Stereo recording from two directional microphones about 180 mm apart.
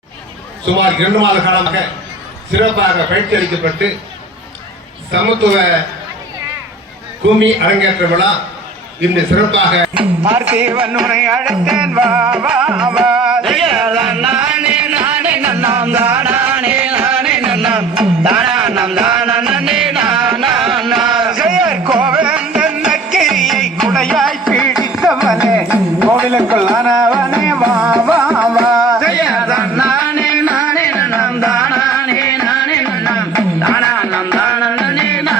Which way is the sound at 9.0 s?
90° right.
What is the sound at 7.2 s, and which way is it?
A man's voice, 90° right.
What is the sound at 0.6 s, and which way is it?
A man's voice, 90° right.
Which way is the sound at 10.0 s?
10° right (ahead or behind).